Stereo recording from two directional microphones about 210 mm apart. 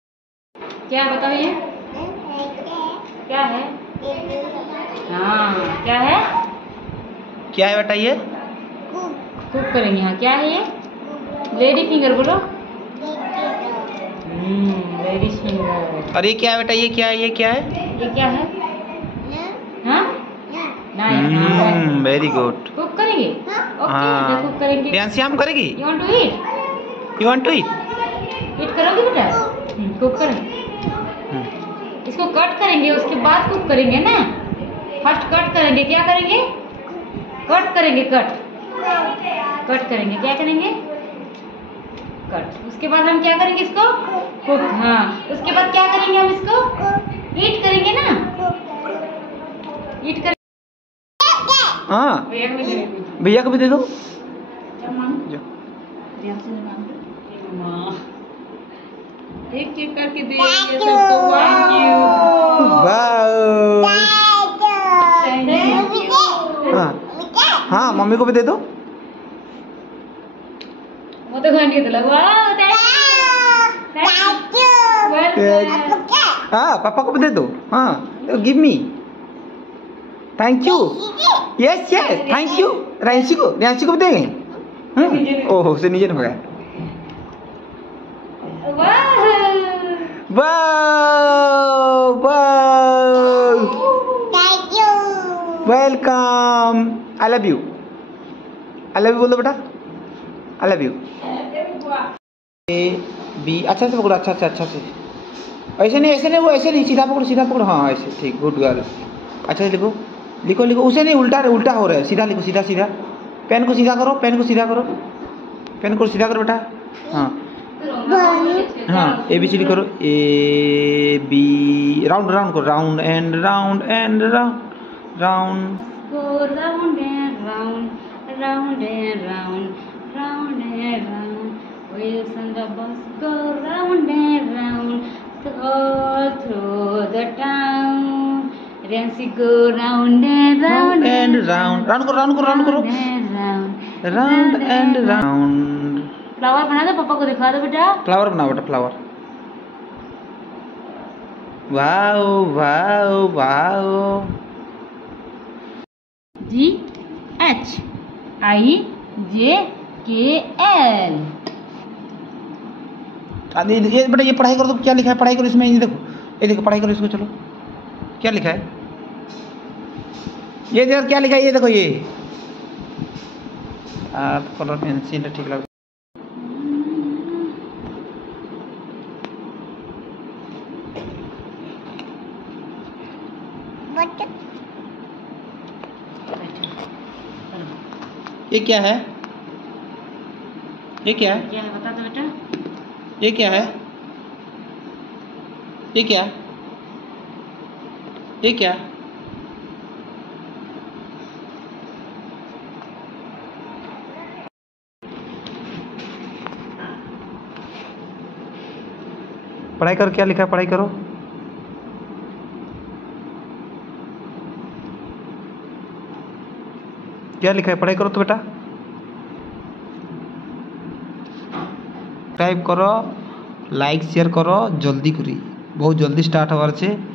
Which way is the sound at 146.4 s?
15° left (ahead or behind).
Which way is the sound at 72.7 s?
10° right (ahead or behind).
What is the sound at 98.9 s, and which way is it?
A man's voice, 15° left (ahead or behind).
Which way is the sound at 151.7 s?
5° left (ahead or behind).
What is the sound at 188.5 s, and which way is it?
Speech, 25° right (ahead or behind).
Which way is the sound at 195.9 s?
25° right (ahead or behind).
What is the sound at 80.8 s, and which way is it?
Speech, 20° right (ahead or behind).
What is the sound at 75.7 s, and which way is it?
Music, 10° right (ahead or behind).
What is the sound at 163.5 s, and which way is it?
A man's voice, 15° right (ahead or behind).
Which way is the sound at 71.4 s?
30° right (ahead or behind).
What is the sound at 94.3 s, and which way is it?
Child singing, 15° right (ahead or behind).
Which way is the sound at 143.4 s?
15° left (ahead or behind).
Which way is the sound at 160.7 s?
35° right (ahead or behind).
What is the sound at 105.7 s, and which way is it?
A man's voice, 5° right (ahead or behind).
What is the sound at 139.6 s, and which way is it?
Music, centre (ahead or behind).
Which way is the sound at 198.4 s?
25° right (ahead or behind).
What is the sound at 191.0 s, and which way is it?
Speech, 25° right (ahead or behind).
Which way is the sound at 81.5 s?
10° left (ahead or behind).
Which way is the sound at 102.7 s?
10° right (ahead or behind).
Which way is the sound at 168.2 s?
Centre (ahead or behind).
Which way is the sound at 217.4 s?
10° left (ahead or behind).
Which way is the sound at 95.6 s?
15° left (ahead or behind).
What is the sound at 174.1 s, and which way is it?
A man's voice, 5° right (ahead or behind).